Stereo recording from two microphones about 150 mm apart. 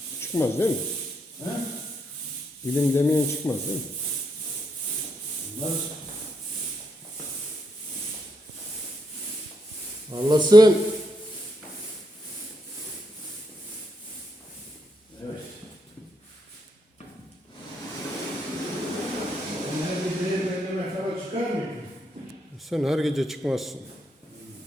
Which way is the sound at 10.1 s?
30° right (ahead or behind).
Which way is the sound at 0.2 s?
15° left (ahead or behind).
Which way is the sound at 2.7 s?
15° left (ahead or behind).